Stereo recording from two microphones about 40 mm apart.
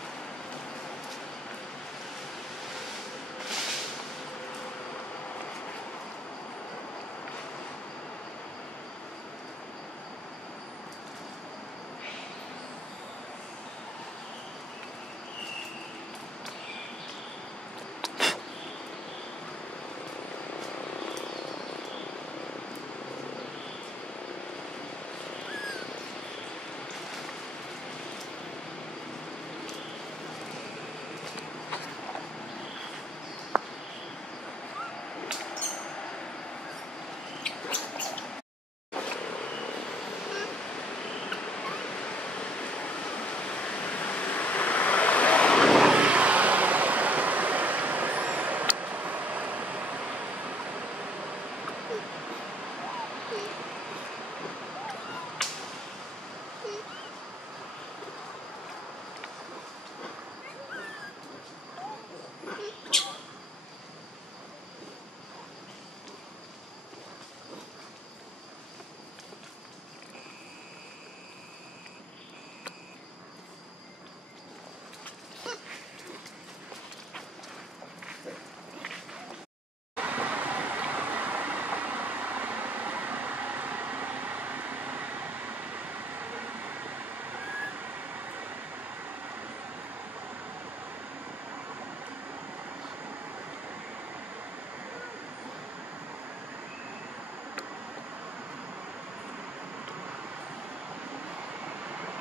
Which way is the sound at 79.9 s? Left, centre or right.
Right.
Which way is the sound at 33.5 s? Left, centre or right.
Right.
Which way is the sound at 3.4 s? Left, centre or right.
Centre.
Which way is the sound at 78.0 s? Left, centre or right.
Centre.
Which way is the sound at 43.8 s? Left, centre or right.
Left.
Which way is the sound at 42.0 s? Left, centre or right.
Left.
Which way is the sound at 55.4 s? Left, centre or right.
Centre.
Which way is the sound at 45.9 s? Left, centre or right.
Right.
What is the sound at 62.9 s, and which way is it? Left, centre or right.
Speech, centre.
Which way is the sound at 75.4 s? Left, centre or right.
Centre.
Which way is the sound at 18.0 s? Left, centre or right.
Centre.